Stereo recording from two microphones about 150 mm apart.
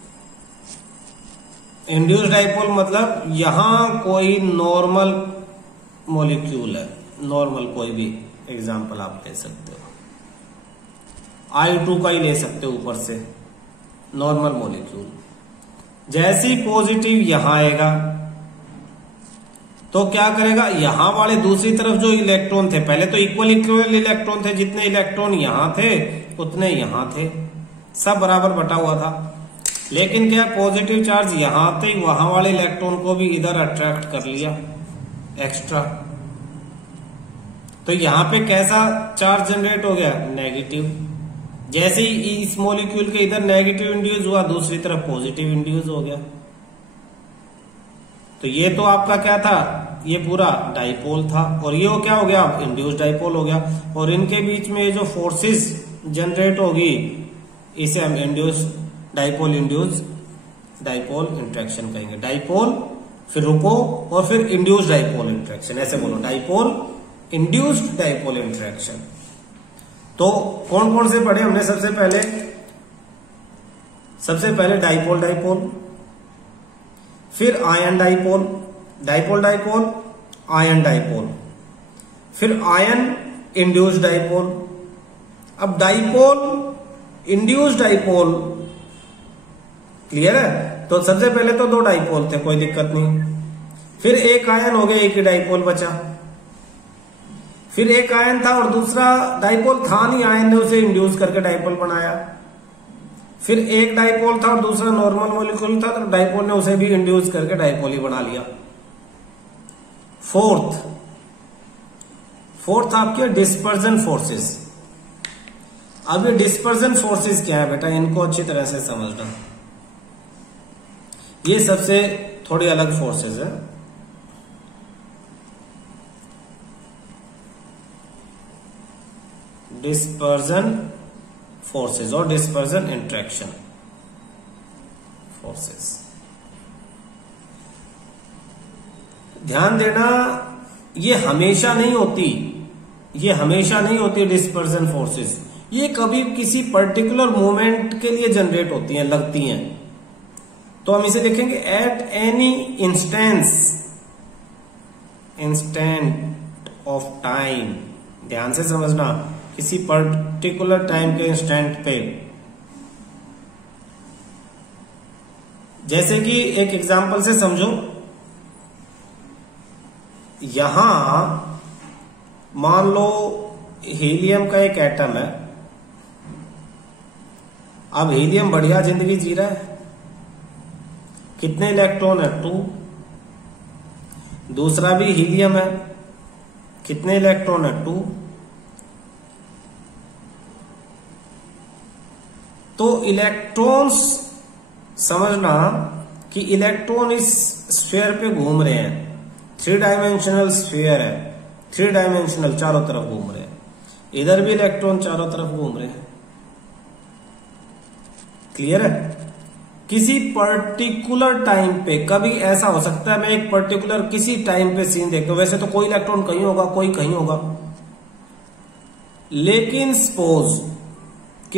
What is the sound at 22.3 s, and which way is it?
A man's voice, 35° left (ahead or behind).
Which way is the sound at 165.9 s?
35° left (ahead or behind).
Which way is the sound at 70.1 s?
30° left (ahead or behind).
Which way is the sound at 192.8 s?
30° left (ahead or behind).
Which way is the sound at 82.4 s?
25° left (ahead or behind).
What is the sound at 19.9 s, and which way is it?
A man's voice, 35° left (ahead or behind).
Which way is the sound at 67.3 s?
30° left (ahead or behind).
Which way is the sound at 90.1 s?
25° left (ahead or behind).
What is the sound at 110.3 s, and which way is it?
A man's voice, 30° left (ahead or behind).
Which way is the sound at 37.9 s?
35° left (ahead or behind).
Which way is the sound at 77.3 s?
30° left (ahead or behind).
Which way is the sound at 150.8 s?
30° left (ahead or behind).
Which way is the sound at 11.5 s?
30° left (ahead or behind).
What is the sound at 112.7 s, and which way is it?
A man's voice, 30° left (ahead or behind).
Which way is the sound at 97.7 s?
25° left (ahead or behind).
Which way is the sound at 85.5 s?
25° left (ahead or behind).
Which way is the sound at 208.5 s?
30° left (ahead or behind).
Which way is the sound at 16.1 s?
35° left (ahead or behind).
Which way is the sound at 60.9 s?
35° left (ahead or behind).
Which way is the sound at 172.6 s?
30° left (ahead or behind).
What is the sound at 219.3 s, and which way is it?
A man's voice, 30° left (ahead or behind).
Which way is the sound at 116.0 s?
30° left (ahead or behind).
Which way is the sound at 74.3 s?
30° left (ahead or behind).